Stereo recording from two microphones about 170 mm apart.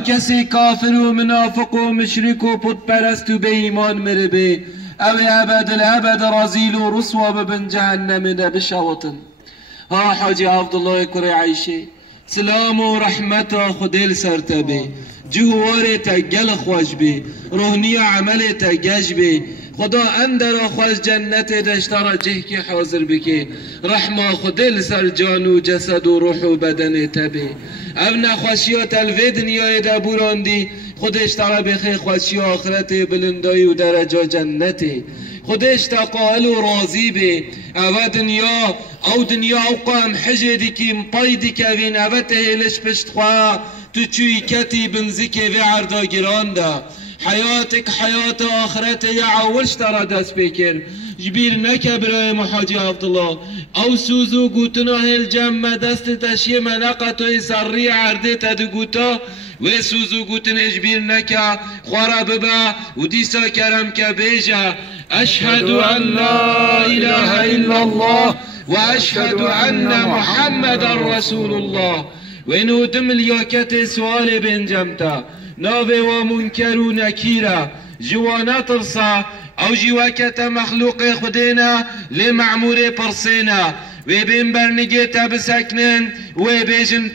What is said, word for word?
کسی کافر و منافق و مشرک و پرست و به ایمان مره به او ابد الابد رزیل و رسوا ببن جهنم ده بشوطن. ها حاجی عبدالله کره عیشه سلام و رحمت خودل سرته به جواره تا گل خوش به روحنی عمل تا گج به خدا اندر خوش جنت دشتر جه که حاضر بکه رحمه خودل سر جان و جسد و روح و بدن تبه او نخوشیات الوی دنیای ده براندی خودش ترا بخی خوشی آخرت بلندایی و درجا جنته خودش تا قائل و راضی به او دنیا او دنیا او قام حجدی که مپایدی که وین او تهیلش پشت خواه تو چوی کتی بنزی که وی عردا گرانده حیاتک حیات آخرت یا اولش ترا دست بکر جبیر نکه برای محاجی عبدالله او سوزو گوتنا هل جمع دست تشیه منقطوی سری عرده تدو گوتا و سوزو گوتن اجبیر نکه خوارا ببا و دیسا کرم که بیجا اشهد ان لا اله الا الله و اشهد ان محمد رسول الله و اینو دم لیاکت سوال بنجمتا ناوه و منکر و نکیره جوانا ترسا او جواکت مخلوق خودینا لمعمور پرسینا و بین برنگی تا بسکنن و بیجن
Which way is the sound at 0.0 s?
15° left (ahead or behind).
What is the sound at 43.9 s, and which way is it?
A man's voice, 45° left (ahead or behind).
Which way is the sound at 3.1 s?
35° left (ahead or behind).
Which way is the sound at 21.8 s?
65° left (ahead or behind).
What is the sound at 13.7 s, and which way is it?
A man's voice, 45° left (ahead or behind).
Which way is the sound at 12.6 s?
60° left (ahead or behind).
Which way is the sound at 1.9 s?
55° left (ahead or behind).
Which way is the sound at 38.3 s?
40° left (ahead or behind).